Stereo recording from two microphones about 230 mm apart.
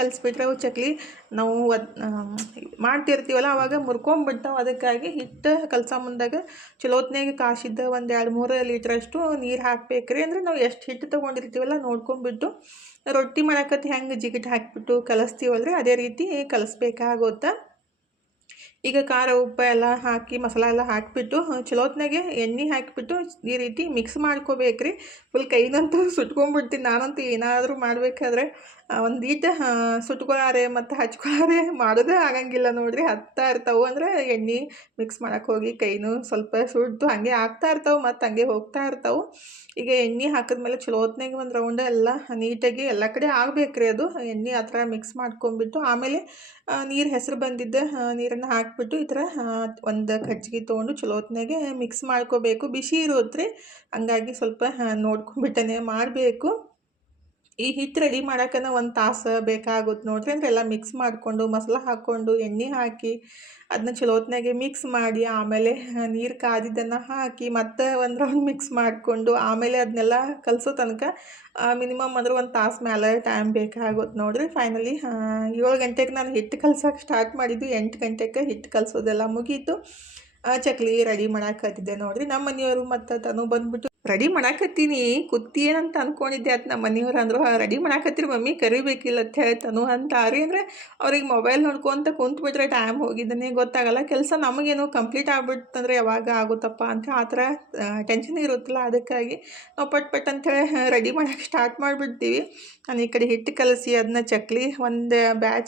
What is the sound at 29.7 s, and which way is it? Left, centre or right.
A woman's voice, right.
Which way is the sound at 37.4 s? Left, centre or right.
Right.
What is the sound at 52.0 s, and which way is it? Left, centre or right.
A woman's voice, right.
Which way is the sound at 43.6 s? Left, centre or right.
Centre.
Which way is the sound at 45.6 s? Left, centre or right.
Right.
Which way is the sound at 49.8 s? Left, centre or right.
Right.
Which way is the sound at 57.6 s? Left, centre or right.
Right.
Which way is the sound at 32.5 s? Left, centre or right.
Centre.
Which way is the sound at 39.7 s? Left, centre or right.
Right.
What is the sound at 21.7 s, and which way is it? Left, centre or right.
Speech, right.